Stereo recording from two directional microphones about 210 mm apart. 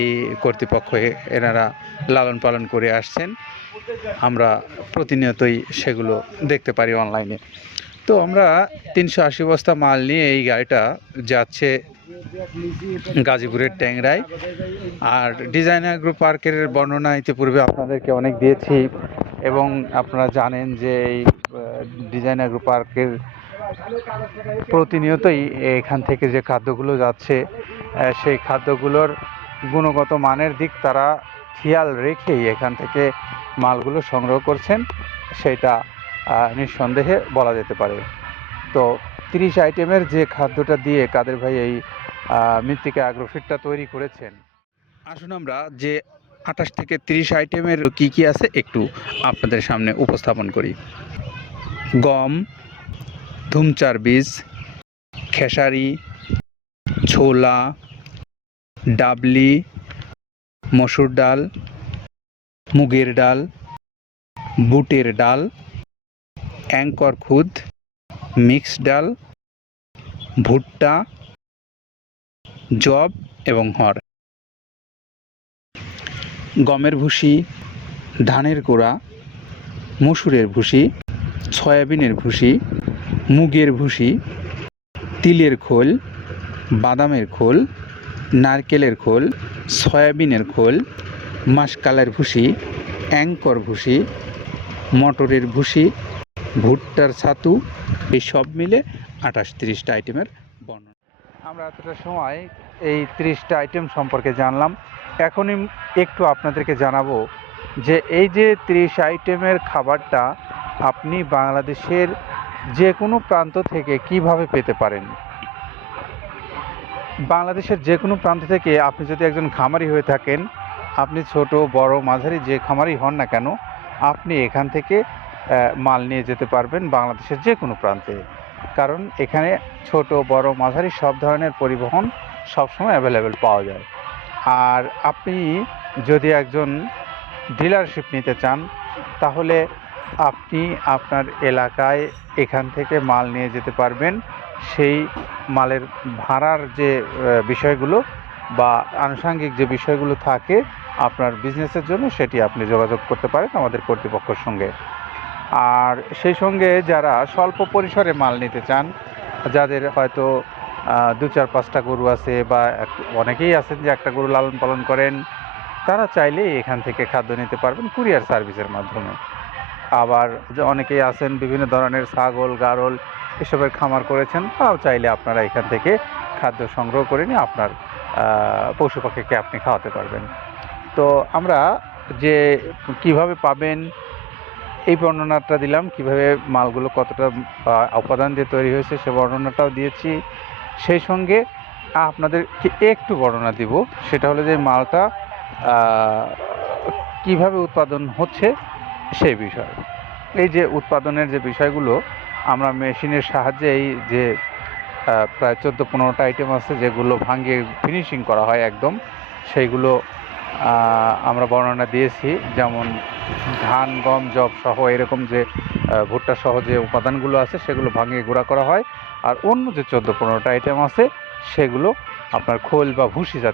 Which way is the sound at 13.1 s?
60° left (ahead or behind).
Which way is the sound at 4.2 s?
60° left (ahead or behind).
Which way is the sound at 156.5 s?
50° left (ahead or behind).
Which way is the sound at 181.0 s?
30° left (ahead or behind).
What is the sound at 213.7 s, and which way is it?
Speech, 50° left (ahead or behind).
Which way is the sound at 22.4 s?
40° left (ahead or behind).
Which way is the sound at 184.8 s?
50° left (ahead or behind).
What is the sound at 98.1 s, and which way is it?
Speech, 70° left (ahead or behind).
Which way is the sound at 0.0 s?
65° left (ahead or behind).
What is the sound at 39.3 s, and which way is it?
Speech, 40° left (ahead or behind).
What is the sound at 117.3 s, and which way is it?
Speech, 50° left (ahead or behind).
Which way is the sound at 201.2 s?
50° left (ahead or behind).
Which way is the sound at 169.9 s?
50° left (ahead or behind).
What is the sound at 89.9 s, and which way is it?
Speech, 75° left (ahead or behind).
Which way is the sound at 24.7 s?
40° left (ahead or behind).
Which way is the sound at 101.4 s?
45° left (ahead or behind).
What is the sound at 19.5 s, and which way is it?
Speech, 30° left (ahead or behind).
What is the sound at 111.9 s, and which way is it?
Speech, 45° left (ahead or behind).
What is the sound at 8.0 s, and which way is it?
Speech, 60° left (ahead or behind).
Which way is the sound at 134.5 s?
45° left (ahead or behind).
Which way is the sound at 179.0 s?
45° left (ahead or behind).